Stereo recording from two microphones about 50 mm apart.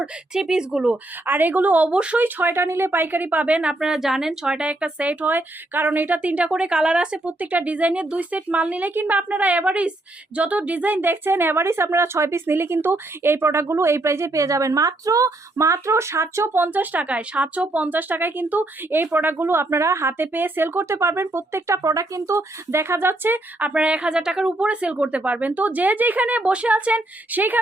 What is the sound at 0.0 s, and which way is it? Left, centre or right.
Speech, centre.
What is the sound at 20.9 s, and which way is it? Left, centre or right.
A woman's voice, right.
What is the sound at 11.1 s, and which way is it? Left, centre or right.
A woman's voice, right.